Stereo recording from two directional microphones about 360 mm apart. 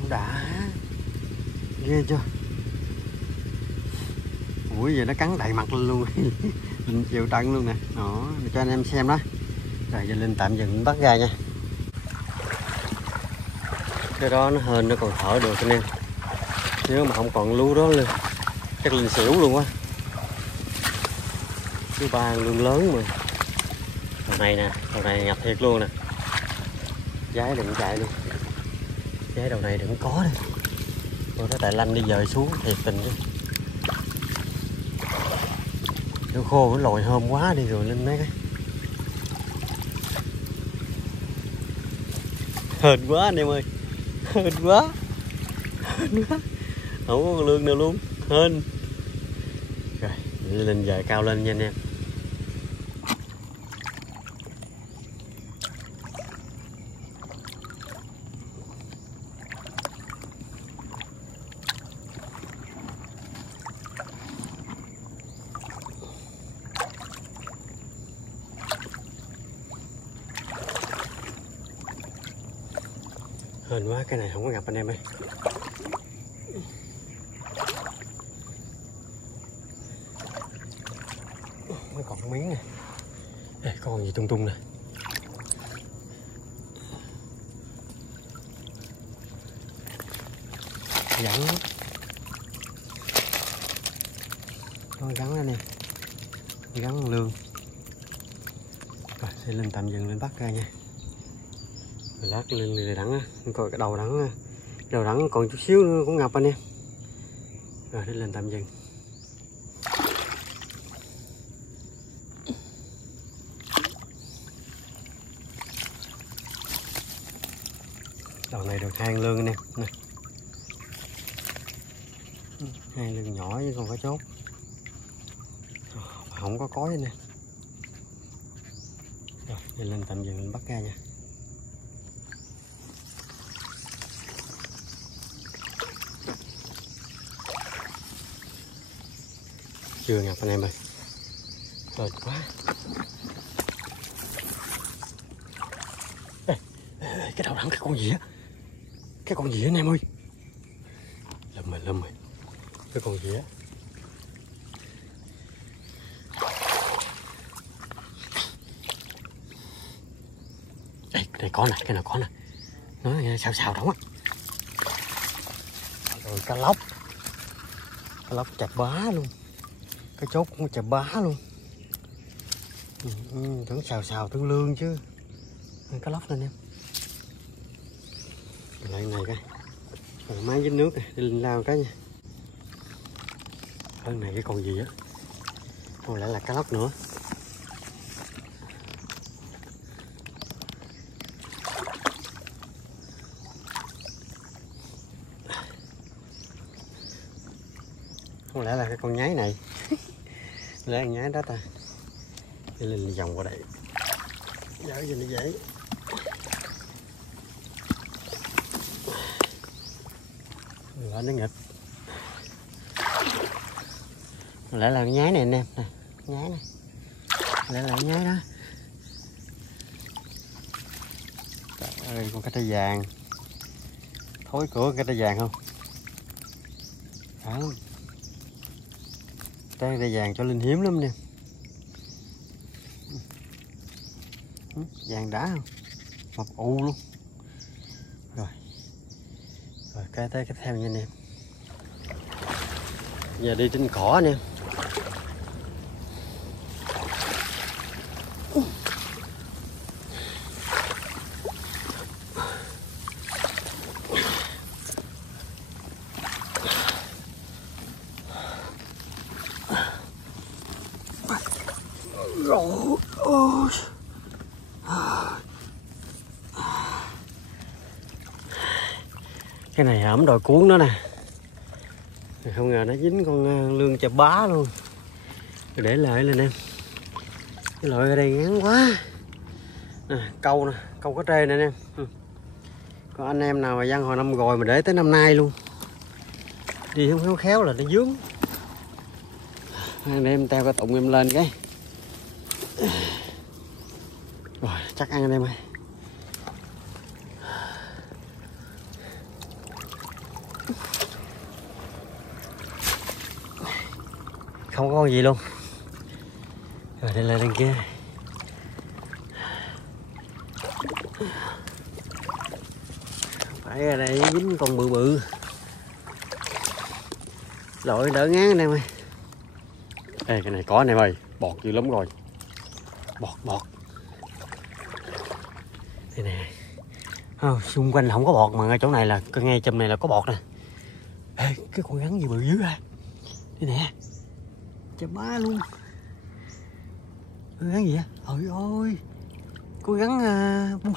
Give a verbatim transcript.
Đã ghê chưa. Ui giờ nó cắn đầy mặt lên luôn. Linh chịu trận luôn nè. Đó, để cho anh em xem đó. Rồi giờ Linh tạm dừng bắt ra nha. Cái đó nó hên nó còn thở được anh em. Nếu mà không còn lú đó luôn chắc Linh xỉu luôn quá. Thứ ba lương lớn mà. Đầu này nè, đầu này ngập thiệt luôn nè. Giái đừng chạy luôn. Giái đầu này đừng có đi. Tôi nói tại lanh đi dời xuống thiệt tình chứ. Nó khô nó lồi hôm quá đi rồi lên mấy cái. Hên quá anh em ơi. Hên quá. Hên quá. Không có con lương nào luôn. Hên. Rồi, lên dời cao lên nha anh em. Hên quá, cái này không có gặp anh em ơi. Nó còn miếng nè. Đây, con gì tung tung nè. Gắn. Con gắn đây nè. Gắn lương. Rồi, sẽ lên tạm dừng lên bắt ra nha. Lát lên lì đắng á, coi cái đầu đắng á. Đầu đắng còn chút xíu nữa cũng ngập anh em. Rồi đi lên tạm dừng. Đầu này được hai lương anh em nè. Hai lương nhỏ với con cá chốt. Không có cối nè. Rồi đi lên tạm dừng lên bắt ra nha. Chưa ngập anh em ơi. Rồi quá. Ê, ê, cái đầu đắng cái con gì á. Cái con gì á anh em ơi. Lâm rồi lâm rồi. Cái con gì á. Ê, cái này có nè, cái nào có nè. Nó xào xào đóng á. Rồi cá lóc. Cá lóc chặt bá luôn. Cái chốt cũng chà bá luôn. Ừ, tưởng xào xào tương lương chứ. Cá lóc lên em. Lại này coi. Còn máy với nước này, đi lên lao cái nha. Hơn này cái con gì á? Không lẽ là cá lóc nữa? Không lẽ là cái con nhái này? Lẽ con nhái đó ta? Đi lên vòng qua đây. Dở gì nó dễ. Lỡ nó nghịch. Không lẽ là con nhái này anh em nè, nhái này. Không lẽ là con nhái đó. Trời ơi, con cá tây vàng. Thối của cá tây vàng không? Đó. Cá tây vàng cho Linh hiếm lắm nè. Vàng đá không? Mập u luôn. Rồi. Rồi cái tới cái theo nha anh em. Giờ đi trên cỏ anh em. Rồi. Ôi. Cái này ổng đòi cuốn đó nè. Không ngờ nó dính con lươn chà bá luôn. Để lại lên em. Cái loại ở đây ngắn quá. Nè, câu nè, câu cá trê nè anh em. Ừ. Còn anh em nào mà giăng hồi năm rồi mà để tới năm nay luôn. Đi không khéo khéo là nó dướng. Anh em teo cái tụng em lên cái. Rồi, chắc ăn anh em ơi. Không có con gì luôn. Rồi đây là đằng kia. Phải ra đây dính con bự bự. Lội đỡ ngán anh em ơi. Ê, cái này có anh em ơi. Bọt dữ lắm rồi. Bọt bọt. Đây nè. Oh, xung quanh không có bọt mà ngay chỗ này là ngay chùm này là có bọt nè. Ê, cái con rắn gì bự dữ ra. Đây nè. Chà bá luôn. Con rắn gì á? Ôi ôi. Con rắn uh,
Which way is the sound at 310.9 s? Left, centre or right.
Centre.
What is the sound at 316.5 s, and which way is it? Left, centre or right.
Boat, centre.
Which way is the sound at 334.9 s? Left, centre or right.
Centre.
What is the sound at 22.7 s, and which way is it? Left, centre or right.
Boat, centre.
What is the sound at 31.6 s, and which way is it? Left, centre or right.
Speech, centre.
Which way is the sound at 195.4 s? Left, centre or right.
Centre.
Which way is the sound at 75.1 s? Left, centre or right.
Centre.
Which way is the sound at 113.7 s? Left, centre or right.
Centre.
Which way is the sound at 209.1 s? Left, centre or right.
Centre.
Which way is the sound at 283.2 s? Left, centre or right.
Centre.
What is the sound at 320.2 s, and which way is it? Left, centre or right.
Speech, centre.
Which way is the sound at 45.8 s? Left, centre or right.
Centre.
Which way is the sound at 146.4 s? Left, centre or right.
Centre.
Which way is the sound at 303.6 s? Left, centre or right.
Centre.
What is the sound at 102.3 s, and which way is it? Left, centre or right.
Speech, centre.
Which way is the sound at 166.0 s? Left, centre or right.
Centre.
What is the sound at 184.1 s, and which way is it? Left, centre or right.
Speech, centre.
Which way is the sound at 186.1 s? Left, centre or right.
Centre.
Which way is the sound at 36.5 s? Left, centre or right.
Centre.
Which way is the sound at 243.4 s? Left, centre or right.
Centre.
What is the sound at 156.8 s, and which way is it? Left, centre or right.
Trickle, centre.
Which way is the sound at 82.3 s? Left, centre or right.
Centre.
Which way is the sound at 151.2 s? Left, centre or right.
Centre.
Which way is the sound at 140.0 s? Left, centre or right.
Centre.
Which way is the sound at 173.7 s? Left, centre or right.
Centre.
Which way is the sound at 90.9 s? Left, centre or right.
Centre.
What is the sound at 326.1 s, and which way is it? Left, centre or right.
Speech, centre.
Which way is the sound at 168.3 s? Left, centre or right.
Centre.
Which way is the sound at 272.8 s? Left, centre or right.
Centre.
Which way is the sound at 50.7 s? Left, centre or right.
Centre.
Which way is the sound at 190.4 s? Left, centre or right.
Centre.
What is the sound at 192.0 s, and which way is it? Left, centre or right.
Rowboat, centre.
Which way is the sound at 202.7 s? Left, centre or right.
Centre.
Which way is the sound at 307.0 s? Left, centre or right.
Centre.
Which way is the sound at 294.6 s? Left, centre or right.
Centre.